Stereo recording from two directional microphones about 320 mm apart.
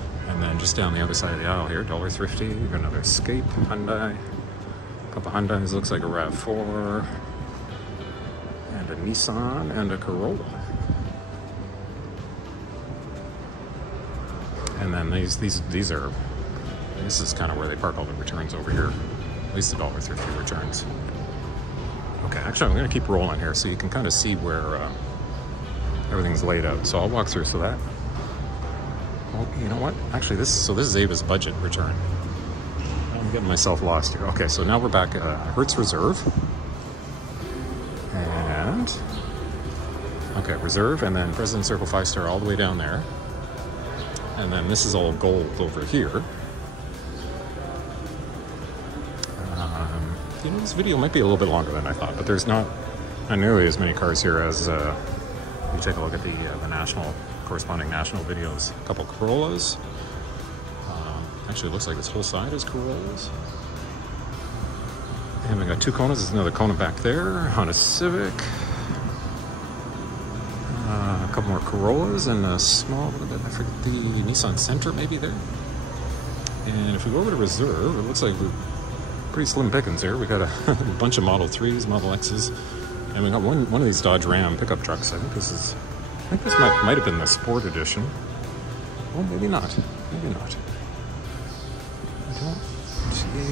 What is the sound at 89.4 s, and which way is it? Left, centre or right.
Speech, centre.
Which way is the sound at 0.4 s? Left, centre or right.
Centre.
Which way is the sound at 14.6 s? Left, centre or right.
Centre.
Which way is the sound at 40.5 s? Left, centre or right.
Centre.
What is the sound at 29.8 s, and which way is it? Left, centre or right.
Speech, centre.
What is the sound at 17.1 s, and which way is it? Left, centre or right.
Speech, centre.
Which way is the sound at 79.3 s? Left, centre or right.
Centre.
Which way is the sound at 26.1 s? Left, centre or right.
Centre.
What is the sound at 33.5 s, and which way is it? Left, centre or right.
Speech, centre.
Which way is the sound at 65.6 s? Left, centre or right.
Centre.